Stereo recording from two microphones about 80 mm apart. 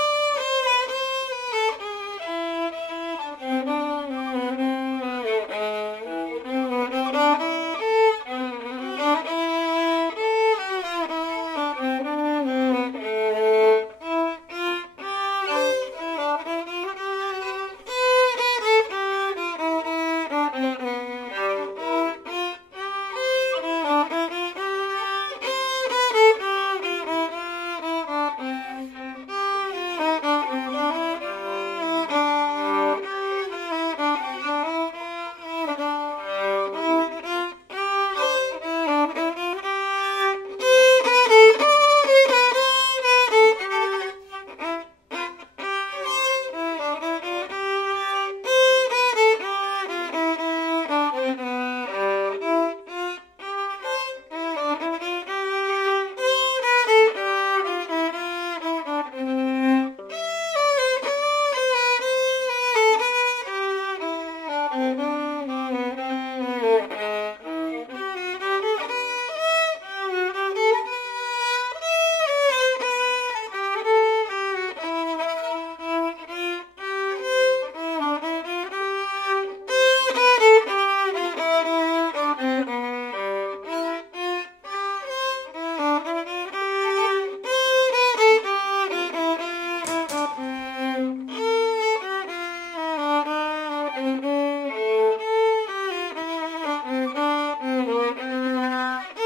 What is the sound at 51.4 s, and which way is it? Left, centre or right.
Violin, centre.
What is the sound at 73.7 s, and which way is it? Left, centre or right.
Violin, centre.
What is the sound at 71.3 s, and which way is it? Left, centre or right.
Violin, left.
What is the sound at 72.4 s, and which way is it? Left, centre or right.
Violin, centre.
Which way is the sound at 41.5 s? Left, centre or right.
Centre.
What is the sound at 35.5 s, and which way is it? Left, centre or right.
Music, left.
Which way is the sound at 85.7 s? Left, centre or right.
Centre.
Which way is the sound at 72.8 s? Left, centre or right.
Centre.